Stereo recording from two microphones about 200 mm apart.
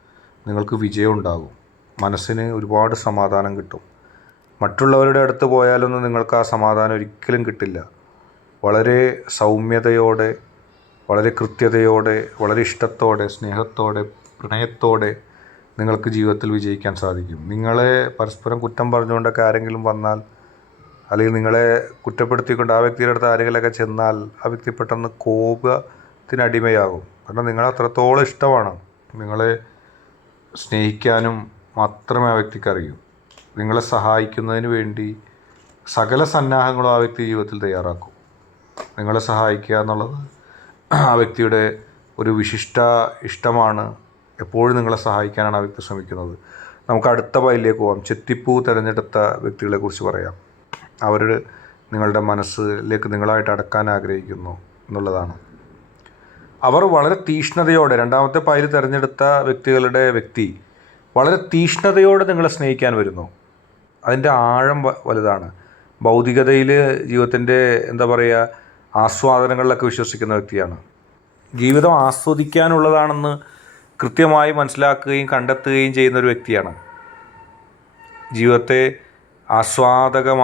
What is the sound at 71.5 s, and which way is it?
Speech, 25° left (ahead or behind).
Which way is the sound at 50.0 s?
30° left (ahead or behind).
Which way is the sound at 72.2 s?
25° left (ahead or behind).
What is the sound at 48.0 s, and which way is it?
Speech, 15° left (ahead or behind).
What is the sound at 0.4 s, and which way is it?
Speech, 20° left (ahead or behind).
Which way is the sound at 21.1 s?
15° left (ahead or behind).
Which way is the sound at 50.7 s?
15° left (ahead or behind).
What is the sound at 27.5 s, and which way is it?
Speech, 10° left (ahead or behind).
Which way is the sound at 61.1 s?
15° left (ahead or behind).